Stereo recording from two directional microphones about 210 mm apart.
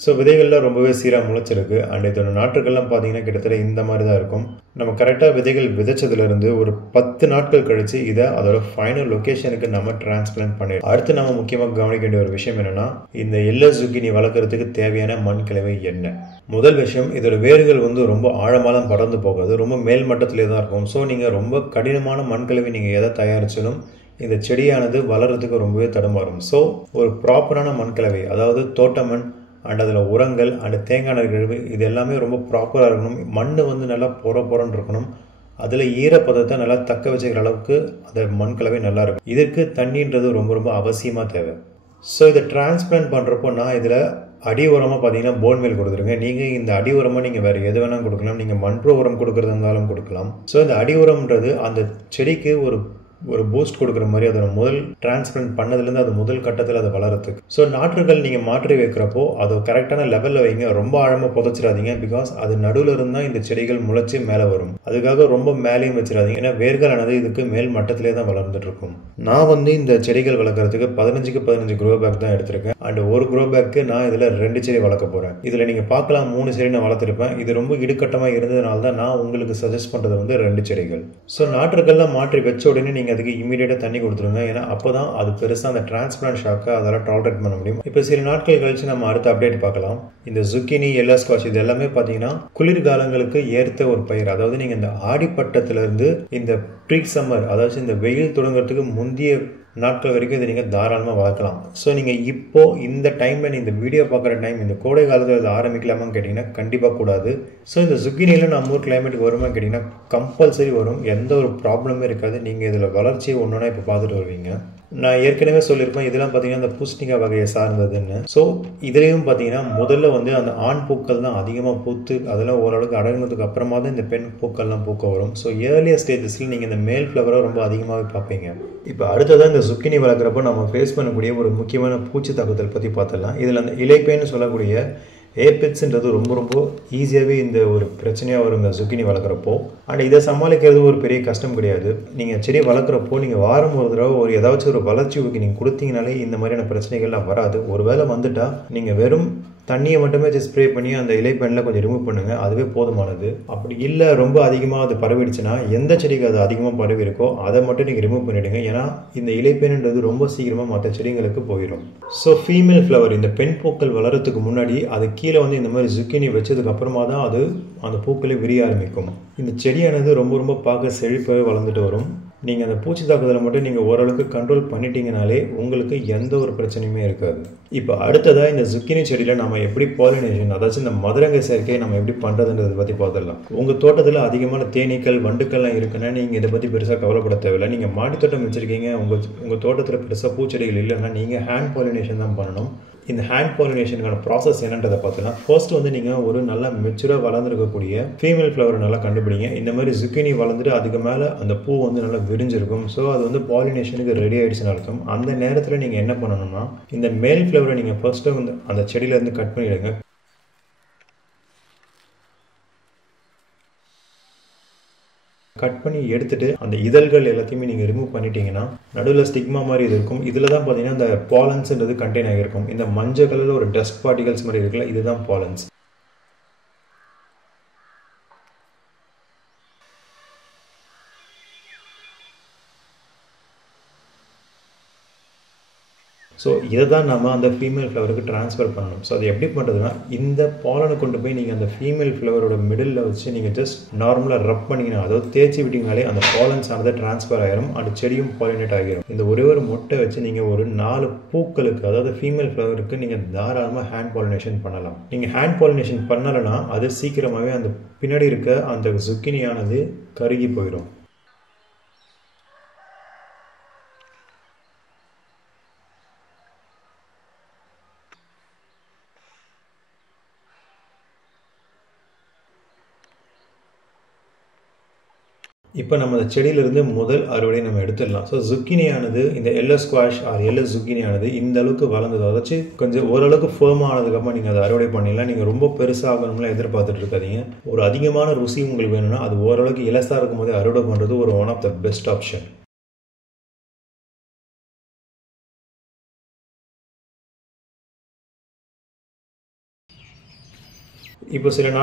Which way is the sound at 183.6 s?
25° left (ahead or behind).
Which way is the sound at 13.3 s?
40° left (ahead or behind).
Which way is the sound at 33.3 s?
35° left (ahead or behind).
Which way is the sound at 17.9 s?
35° left (ahead or behind).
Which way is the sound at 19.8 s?
40° left (ahead or behind).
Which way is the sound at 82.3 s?
40° left (ahead or behind).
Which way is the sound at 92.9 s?
35° left (ahead or behind).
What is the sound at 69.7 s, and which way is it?
A man's voice, 40° left (ahead or behind).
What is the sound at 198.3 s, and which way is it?
A man's voice, 30° left (ahead or behind).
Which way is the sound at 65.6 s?
35° left (ahead or behind).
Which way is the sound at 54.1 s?
40° left (ahead or behind).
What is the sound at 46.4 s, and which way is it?
A man's voice, 40° left (ahead or behind).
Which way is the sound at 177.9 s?
25° left (ahead or behind).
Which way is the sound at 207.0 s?
25° left (ahead or behind).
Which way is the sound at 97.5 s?
40° left (ahead or behind).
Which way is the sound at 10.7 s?
40° left (ahead or behind).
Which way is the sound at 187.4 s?
35° left (ahead or behind).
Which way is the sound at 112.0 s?
40° left (ahead or behind).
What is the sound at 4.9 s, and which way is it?
Speech, 40° left (ahead or behind).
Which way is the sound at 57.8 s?
40° left (ahead or behind).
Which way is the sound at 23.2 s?
35° left (ahead or behind).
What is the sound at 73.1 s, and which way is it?
A man's voice, 35° left (ahead or behind).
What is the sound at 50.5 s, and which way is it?
A man's voice, 40° left (ahead or behind).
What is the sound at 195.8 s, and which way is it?
A man's voice, 25° left (ahead or behind).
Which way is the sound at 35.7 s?
40° left (ahead or behind).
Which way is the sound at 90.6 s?
40° left (ahead or behind).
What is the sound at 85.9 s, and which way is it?
A man's voice, 35° left (ahead or behind).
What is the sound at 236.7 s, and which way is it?
Speech, 25° left (ahead or behind).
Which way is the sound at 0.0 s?
35° left (ahead or behind).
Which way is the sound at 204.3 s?
30° left (ahead or behind).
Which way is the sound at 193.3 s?
30° left (ahead or behind).